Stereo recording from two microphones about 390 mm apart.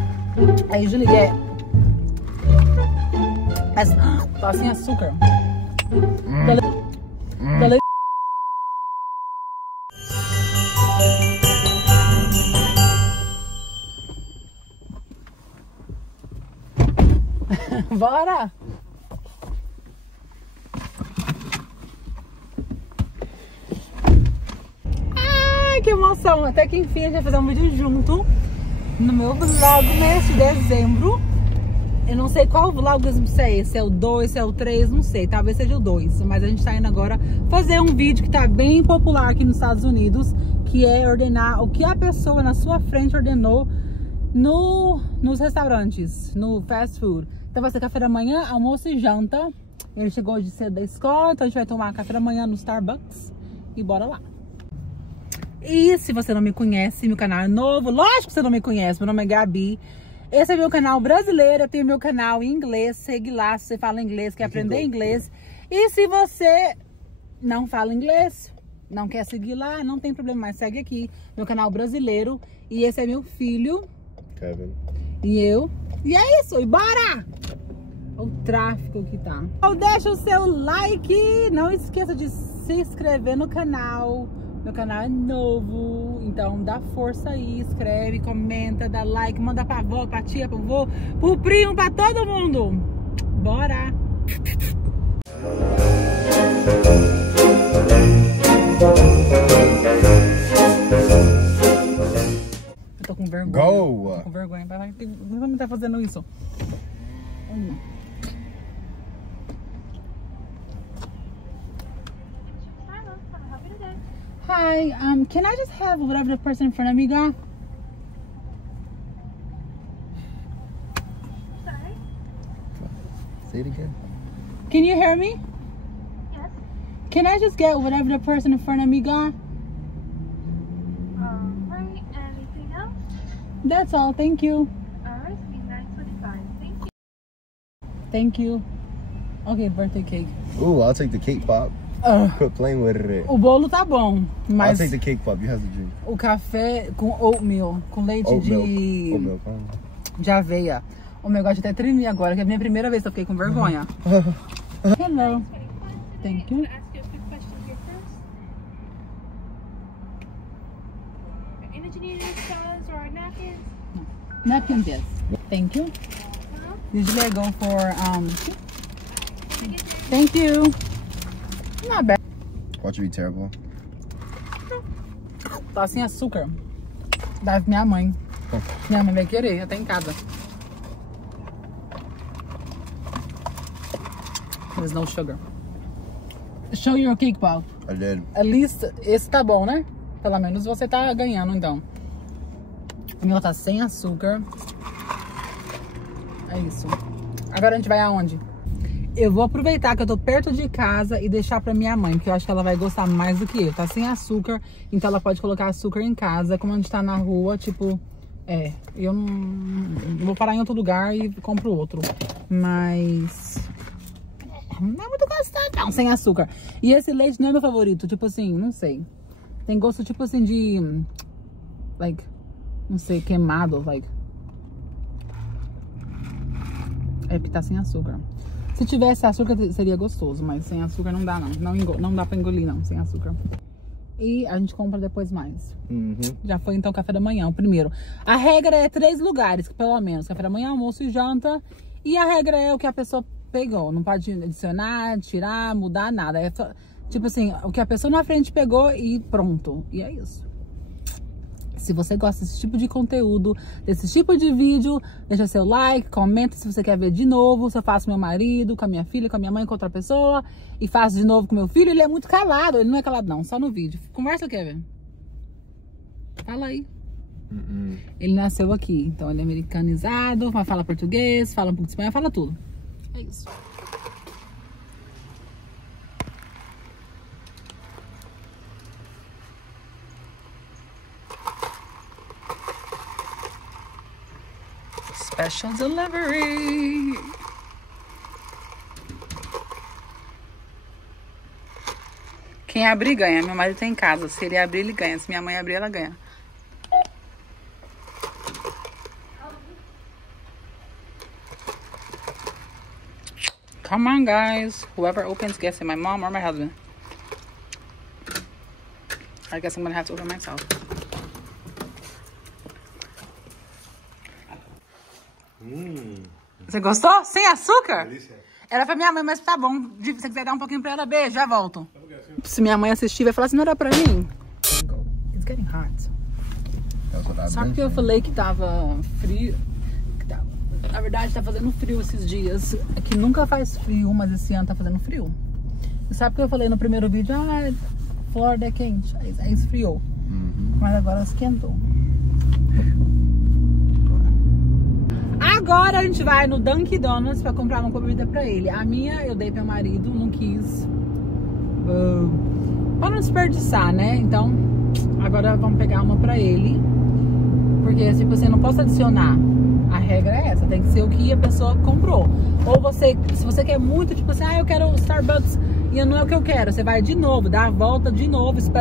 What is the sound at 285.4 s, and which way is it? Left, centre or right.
Speech, centre.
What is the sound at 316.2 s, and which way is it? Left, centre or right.
A woman's voice, centre.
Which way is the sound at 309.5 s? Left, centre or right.
Centre.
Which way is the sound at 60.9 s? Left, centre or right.
Centre.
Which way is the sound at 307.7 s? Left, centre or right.
Centre.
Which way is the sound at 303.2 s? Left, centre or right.
Centre.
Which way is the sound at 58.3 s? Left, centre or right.
Left.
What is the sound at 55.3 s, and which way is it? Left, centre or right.
Speech, centre.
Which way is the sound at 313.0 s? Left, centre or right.
Centre.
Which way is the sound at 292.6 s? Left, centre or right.
Centre.